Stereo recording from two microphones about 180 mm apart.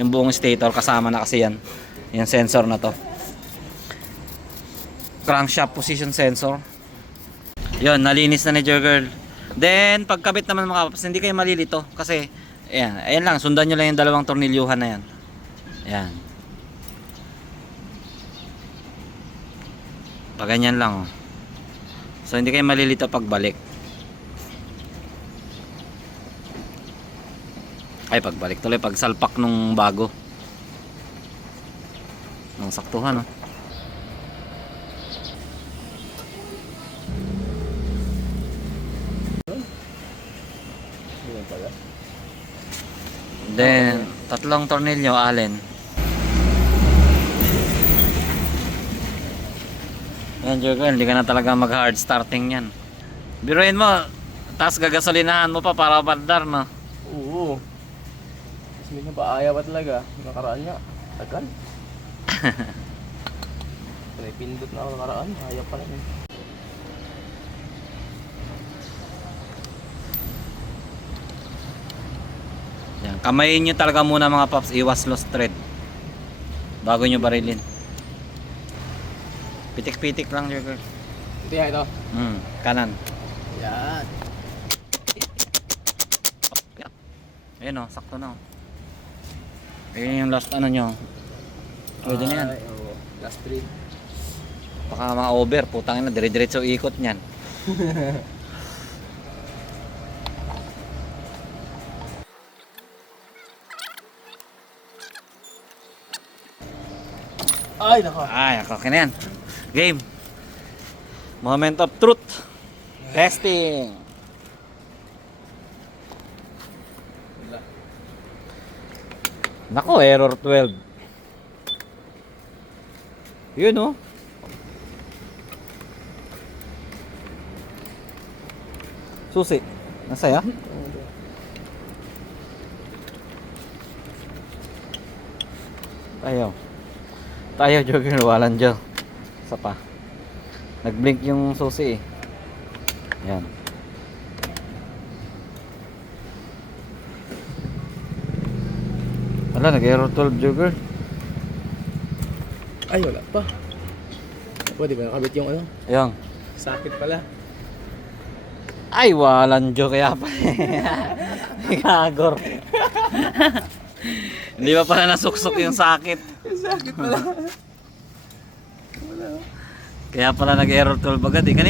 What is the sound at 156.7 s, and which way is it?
A man's voice, 50° right (ahead or behind).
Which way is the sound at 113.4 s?
20° right (ahead or behind).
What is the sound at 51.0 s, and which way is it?
A man's voice, 10° right (ahead or behind).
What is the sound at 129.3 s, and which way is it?
Speech, 35° left (ahead or behind).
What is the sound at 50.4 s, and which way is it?
Speech, 25° right (ahead or behind).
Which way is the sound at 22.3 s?
5° right (ahead or behind).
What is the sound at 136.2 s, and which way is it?
Speech, 10° left (ahead or behind).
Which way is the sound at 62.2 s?
5° right (ahead or behind).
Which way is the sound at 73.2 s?
Centre (ahead or behind).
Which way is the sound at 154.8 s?
50° right (ahead or behind).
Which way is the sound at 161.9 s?
15° left (ahead or behind).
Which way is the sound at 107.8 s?
15° right (ahead or behind).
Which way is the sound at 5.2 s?
5° right (ahead or behind).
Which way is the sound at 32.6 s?
10° right (ahead or behind).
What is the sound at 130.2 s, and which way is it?
Speech, 20° left (ahead or behind).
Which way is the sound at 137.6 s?
5° left (ahead or behind).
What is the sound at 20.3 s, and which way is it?
Speech, centre (ahead or behind).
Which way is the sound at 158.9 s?
Centre (ahead or behind).